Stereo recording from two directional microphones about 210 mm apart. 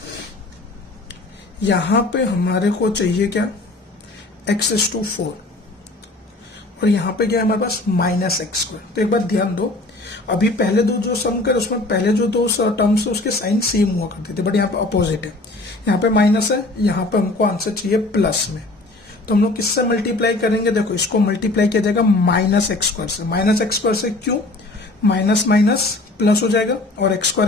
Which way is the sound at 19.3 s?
50° left (ahead or behind).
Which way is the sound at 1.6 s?
55° left (ahead or behind).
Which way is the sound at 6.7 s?
55° left (ahead or behind).